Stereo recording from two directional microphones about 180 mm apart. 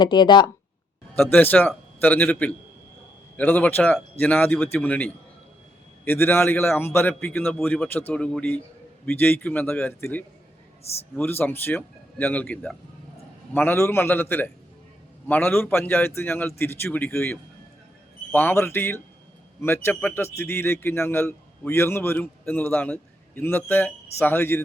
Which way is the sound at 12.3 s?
10° left (ahead or behind).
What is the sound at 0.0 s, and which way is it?
Speech, 25° left (ahead or behind).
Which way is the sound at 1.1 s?
10° left (ahead or behind).